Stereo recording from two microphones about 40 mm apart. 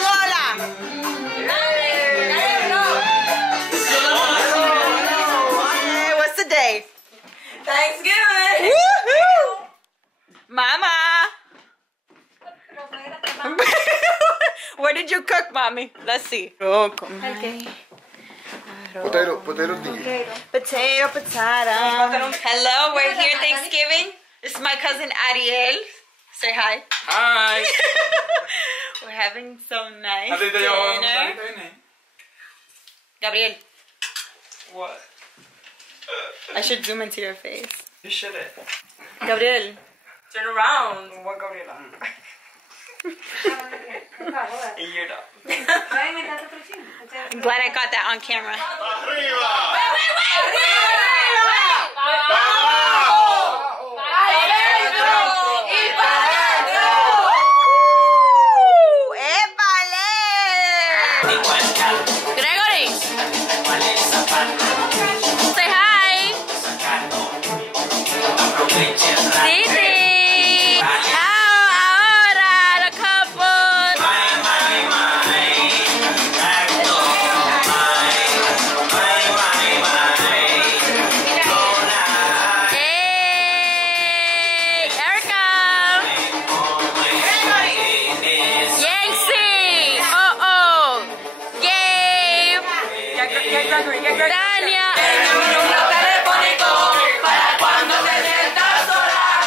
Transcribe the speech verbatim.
Thanksgiving! Woohoo! Mama! What did you cook, Mommy? Let's see. Oh, okay. Potato, potato tea. Potato, potato. Hello, we're here Thanksgiving. This is my cousin Ariel. Say hi. Hi. We're having some nice dinner. Gabriel. What? I should zoom into your face. You shouldn't. Gabriel. Turn around. What Gabriela? I'm glad I got that on camera. Wait, wait, wait, wait! Gregory! Say hi! Didi! Ahora, the couple! Hey! Erica! Yancy! Uh-oh! Gabe! Dania!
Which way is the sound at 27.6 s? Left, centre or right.
Centre.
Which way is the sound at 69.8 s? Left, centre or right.
Centre.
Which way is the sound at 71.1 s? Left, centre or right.
Centre.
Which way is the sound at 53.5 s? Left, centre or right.
Centre.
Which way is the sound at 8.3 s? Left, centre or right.
Centre.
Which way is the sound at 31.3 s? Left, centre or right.
Centre.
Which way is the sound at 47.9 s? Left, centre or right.
Centre.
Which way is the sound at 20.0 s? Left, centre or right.
Left.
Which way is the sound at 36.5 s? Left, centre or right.
Right.